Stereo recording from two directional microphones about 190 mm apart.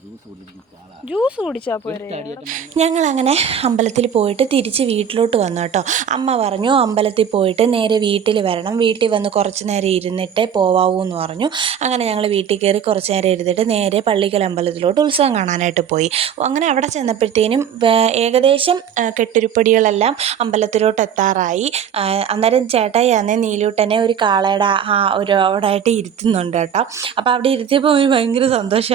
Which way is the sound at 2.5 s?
35° right (ahead or behind).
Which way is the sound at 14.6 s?
30° right (ahead or behind).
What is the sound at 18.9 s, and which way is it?
A woman's voice, 40° right (ahead or behind).